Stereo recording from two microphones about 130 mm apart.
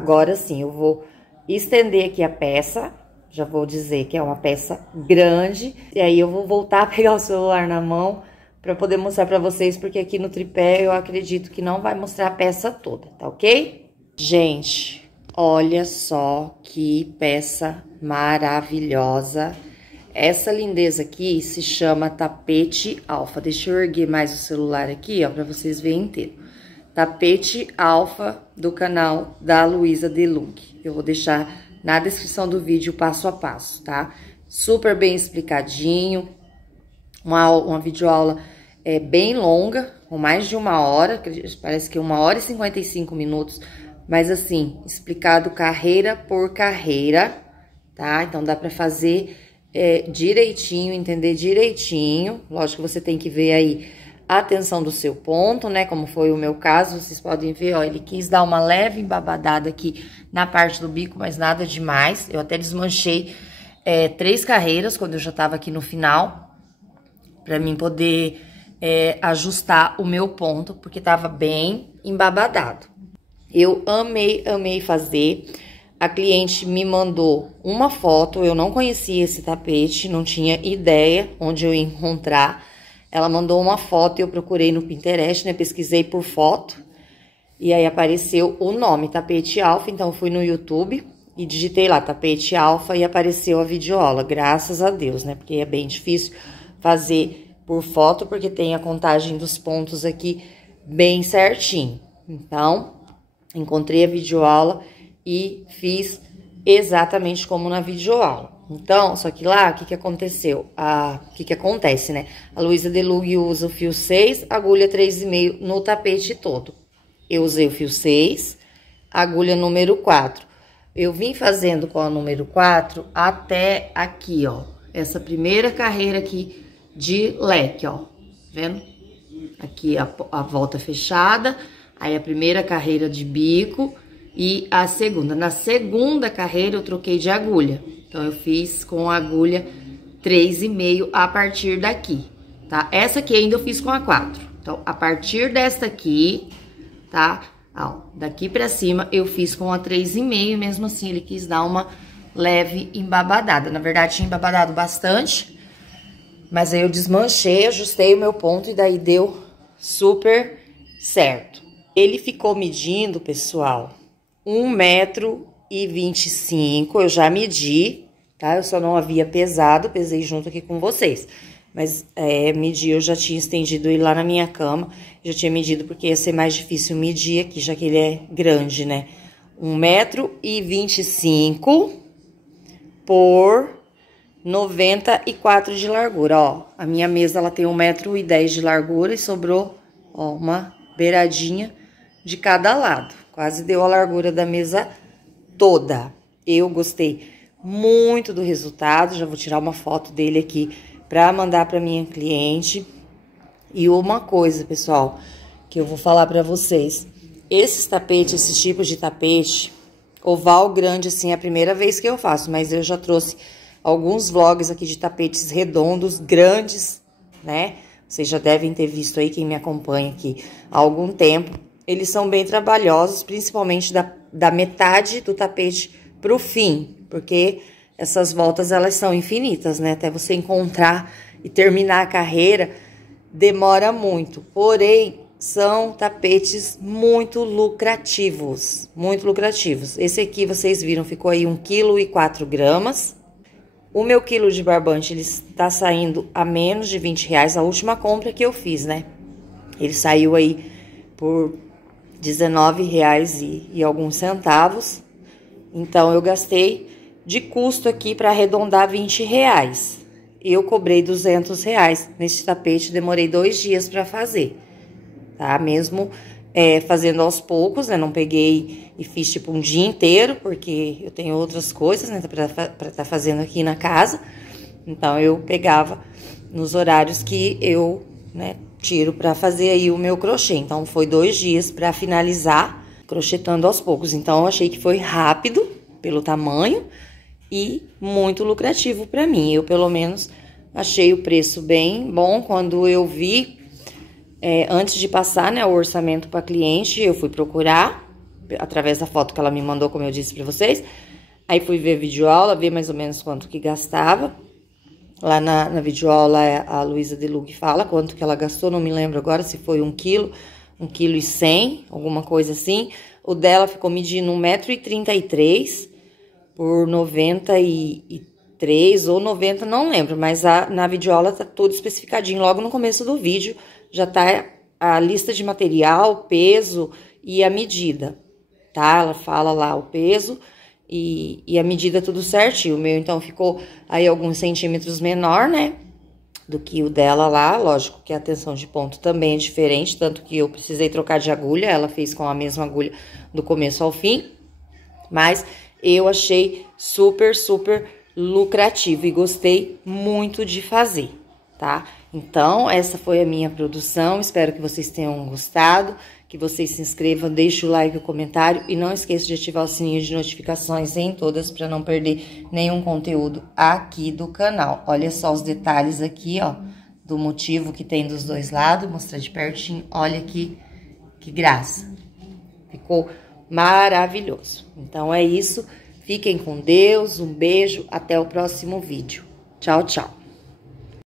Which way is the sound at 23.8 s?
10° left (ahead or behind).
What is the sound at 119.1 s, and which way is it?
A woman's voice, 10° left (ahead or behind).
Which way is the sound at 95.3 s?
10° left (ahead or behind).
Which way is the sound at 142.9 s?
10° left (ahead or behind).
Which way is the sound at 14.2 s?
5° left (ahead or behind).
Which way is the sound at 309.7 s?
15° left (ahead or behind).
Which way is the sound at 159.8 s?
15° left (ahead or behind).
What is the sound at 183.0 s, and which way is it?
A woman's voice, 10° left (ahead or behind).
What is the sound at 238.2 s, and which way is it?
A woman's voice, 20° left (ahead or behind).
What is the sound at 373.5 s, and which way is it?
A woman's voice, 10° left (ahead or behind).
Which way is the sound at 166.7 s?
5° left (ahead or behind).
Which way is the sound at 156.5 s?
15° left (ahead or behind).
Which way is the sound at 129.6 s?
10° left (ahead or behind).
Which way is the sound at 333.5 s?
5° left (ahead or behind).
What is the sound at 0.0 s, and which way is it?
A woman's voice, 5° right (ahead or behind).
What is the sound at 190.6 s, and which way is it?
A woman's voice, 10° left (ahead or behind).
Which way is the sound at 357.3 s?
15° left (ahead or behind).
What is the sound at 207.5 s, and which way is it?
Speech, 35° left (ahead or behind).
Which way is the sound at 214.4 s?
25° left (ahead or behind).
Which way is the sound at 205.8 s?
50° left (ahead or behind).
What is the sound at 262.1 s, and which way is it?
A woman's voice, 15° left (ahead or behind).